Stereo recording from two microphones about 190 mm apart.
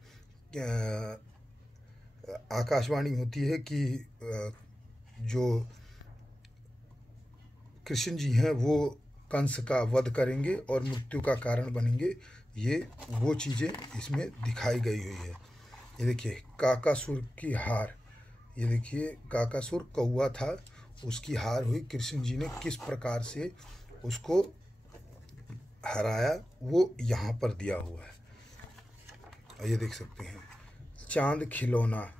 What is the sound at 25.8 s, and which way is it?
Speech, 5° left (ahead or behind).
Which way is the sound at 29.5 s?
Centre (ahead or behind).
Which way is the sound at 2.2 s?
Centre (ahead or behind).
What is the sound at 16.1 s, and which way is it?
Speech, 5° left (ahead or behind).